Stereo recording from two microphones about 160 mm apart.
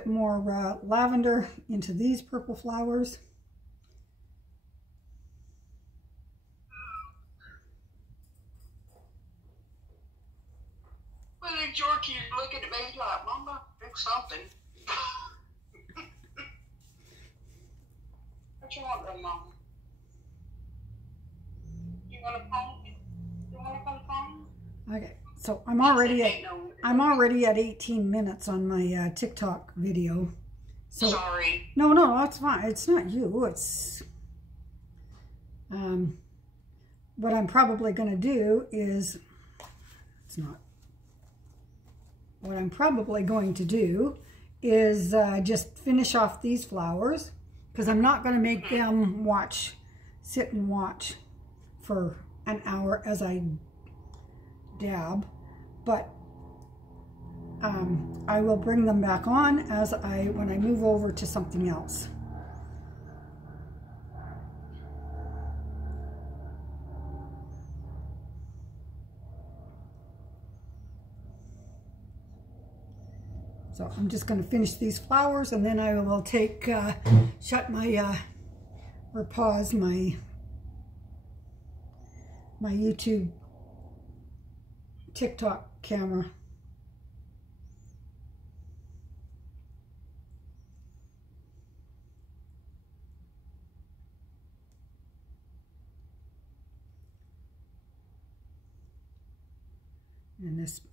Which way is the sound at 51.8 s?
45° right (ahead or behind).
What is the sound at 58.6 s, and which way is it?
Speech, 40° right (ahead or behind).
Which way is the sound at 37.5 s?
40° right (ahead or behind).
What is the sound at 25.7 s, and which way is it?
A woman's voice, 30° right (ahead or behind).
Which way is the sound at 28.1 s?
40° right (ahead or behind).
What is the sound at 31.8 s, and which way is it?
Speech, 40° right (ahead or behind).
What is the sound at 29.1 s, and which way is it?
Speech, 40° right (ahead or behind).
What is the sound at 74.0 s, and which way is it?
Speech, 45° right (ahead or behind).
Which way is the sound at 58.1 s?
20° right (ahead or behind).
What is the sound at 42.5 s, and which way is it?
Speech, 45° right (ahead or behind).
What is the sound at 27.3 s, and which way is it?
A woman's voice, 20° right (ahead or behind).